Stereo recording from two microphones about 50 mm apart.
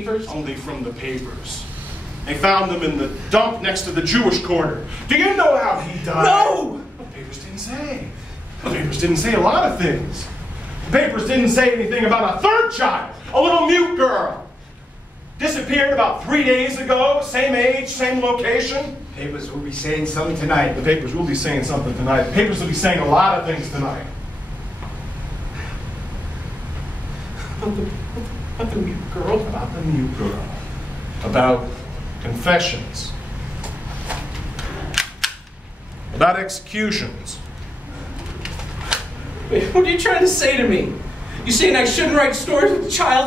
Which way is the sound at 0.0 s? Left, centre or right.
Centre.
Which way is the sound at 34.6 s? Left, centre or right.
Centre.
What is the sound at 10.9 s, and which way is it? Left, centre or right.
Speech, centre.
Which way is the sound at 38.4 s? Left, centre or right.
Centre.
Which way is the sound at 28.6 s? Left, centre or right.
Centre.